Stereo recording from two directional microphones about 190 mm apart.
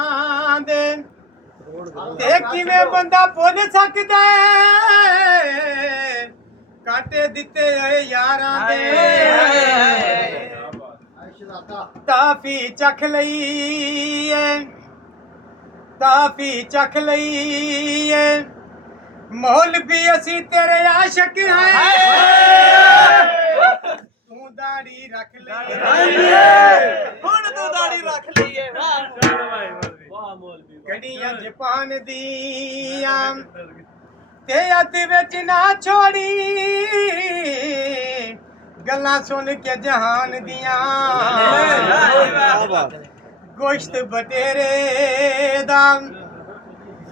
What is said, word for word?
ਤੇ ਕਿਵੇਂ ਬੰਦਾ ਭੁੱਲ ਸਕਦਾ ਕਾਟੇ ਦਿੱਤੇ ਓਏ ਯਾਰਾਂ ਦੇ ਤਾਫੀ ਚੱਖ ਲਈ ਏ ਤਾਫੀ ਚੱਖ ਲਈ ਏ ਮੌਲਵੀ ਅਸੀਂ ਤੇਰੇ ਆਸ਼ਿਕ ਹੈ ਤੂੰ ਦਾੜੀ ਰੱਖ ਲਈ ਹੁਣ ਤੂੰ ਦਾੜੀ ਰੱਖ ਲਈਏ ਵਾਹ ਮੌਲਵੀ ਗੜੀਆਂ ਜਪਾਨ ਦੀਆਂ ਤੇ ਅੱਧ ਵਿੱਚ ਨਾ ਛੋੜੀ ਗੱਲਾਂ ਸੁਣ ਕੇ ਜਹਾਨ ਦੀਆਂ ਗੋਸ਼ਤ ਬਟੇਰੇ ਦਾ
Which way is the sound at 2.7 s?
15° right (ahead or behind).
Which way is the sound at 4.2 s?
35° right (ahead or behind).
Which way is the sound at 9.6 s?
40° left (ahead or behind).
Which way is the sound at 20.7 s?
45° right (ahead or behind).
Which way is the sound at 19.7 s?
Centre (ahead or behind).